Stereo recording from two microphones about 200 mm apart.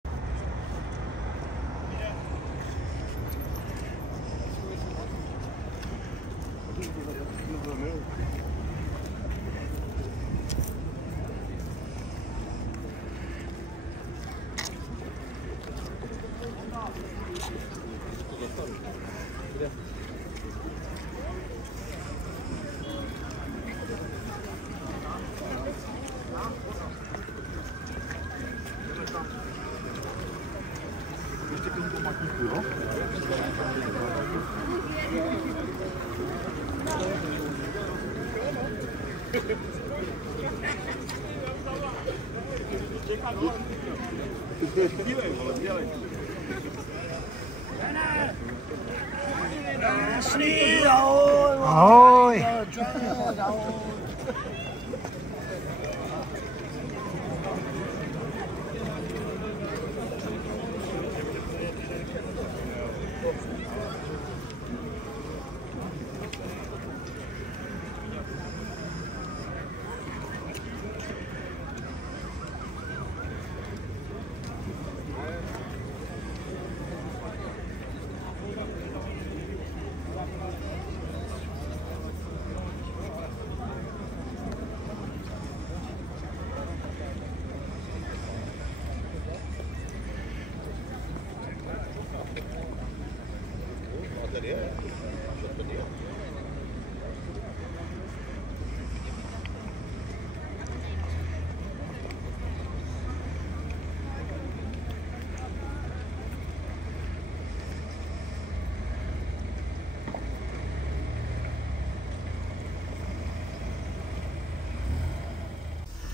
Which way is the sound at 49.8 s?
60° right (ahead or behind).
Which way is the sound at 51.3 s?
Centre (ahead or behind).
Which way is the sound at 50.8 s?
25° right (ahead or behind).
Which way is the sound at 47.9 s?
35° right (ahead or behind).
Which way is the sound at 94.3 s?
45° right (ahead or behind).